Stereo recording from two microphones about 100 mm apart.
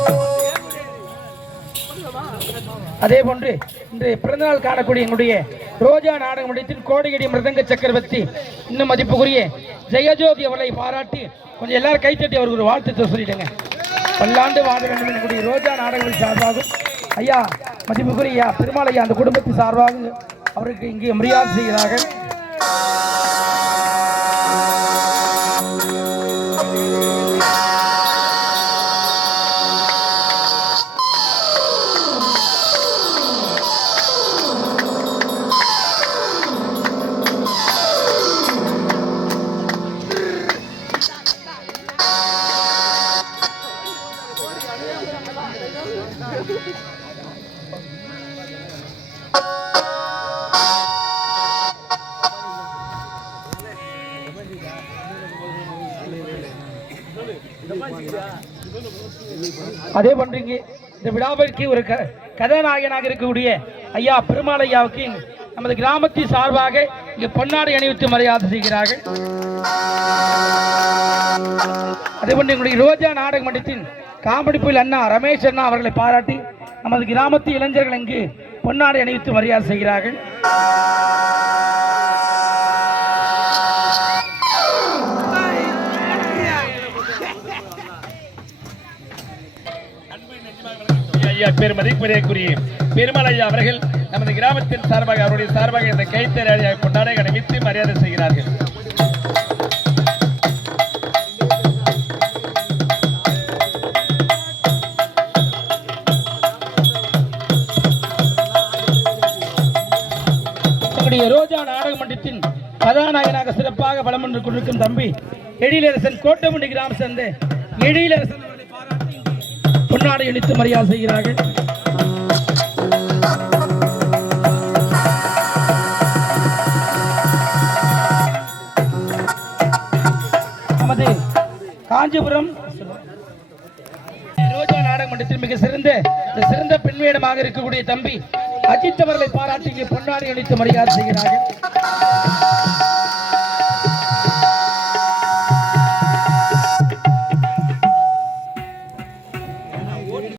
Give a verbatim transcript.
அதே போன்று இன்று பிறந்தநாள் காணக்கூடிய எங்களுடைய ரோஜா நாடக மன்றத்தின் கோடியடி மிருதங்க சக்கரவர்த்தி இன்னும் மதிப்புக்குரிய ஜெயஜோதி அவர்களை பாராட்டி கொஞ்சம் எல்லாரும் கைத்தட்டி அவருக்கு ஒரு வாழ்த்து சொல்லிடுங்க. பல்லாண்டு வாழ வேண்டும் எங்களுடைய ரோஜா நாடகங்கள் சார்பாக ஐயா மதிப்புக்குரிய பெருமாள் ஐயா அந்த குடும்பத்தின் சார்பாக அவருக்கு இங்கே மரியாதை செய்கிறார்கள். அதே போன்றீங்க இந்த விழாவிற்கு ஒரு கதாநாயகனாக இருக்கக்கூடிய ஐயா பெருமாள் ஐயாவுக்கு நமது கிராமத்தின் சார்பாக இங்கு பொன்னாடை அணிவித்து மரியாதை செய்கிறார்கள். அதே போன்று எங்களுடைய ரோஜா நாடக மன்றத்தின் காமெடிப்பில் அண்ணா ரமேஷ் அண்ணா அவர்களை பாராட்டி நமது கிராமத்து இளைஞர்கள் இங்கு பொன்னாடை அணிவித்து மரியாதை செய்கிறார்கள். பெருமதிக்குரிய பெருமாள் ஐயா அவர்கள் நமது கிராமத்தின் சார்பாக அவருடைய சார்பாக இந்த கைத்தறி கொண்டாட அணிவித்து மரியாதை செய்கிறார்கள். ரோஜா நாடக மன்றத்தின் கதாநாயகனாக சிறப்பாக வலம் வந்து கொண்டிருக்கும் தம்பி எழிலரசன் கோட்டமண்டி கிராம சேர்ந்த எழிலரசன் அவர்களை பாராட்டி பொன்னாடை அணிவித்து மரியாதை செய்கிறார்கள். நமது காஞ்சிபுரம் ரோஜா நாடக மன்றத்தில் மிக சிறந்த சிறந்த பெண்வேடமாக இருக்கக்கூடிய தம்பி அஜித் அவர்களை பாராட்டி இங்கே பொன்னாடை அணிவித்து மரியாதை செய்கிறார்கள்.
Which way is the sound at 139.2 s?
Centre (ahead or behind).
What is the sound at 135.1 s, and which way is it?
A man's voice, 10° right (ahead or behind).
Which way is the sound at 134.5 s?
70° left (ahead or behind).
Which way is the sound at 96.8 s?
15° right (ahead or behind).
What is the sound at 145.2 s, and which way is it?
Music, centre (ahead or behind).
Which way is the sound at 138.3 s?
5° left (ahead or behind).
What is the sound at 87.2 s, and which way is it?
Hubbub, 5° right (ahead or behind).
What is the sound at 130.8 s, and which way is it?
Music, centre (ahead or behind).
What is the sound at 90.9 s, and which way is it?
Speech, 5° right (ahead or behind).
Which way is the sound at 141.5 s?
10° left (ahead or behind).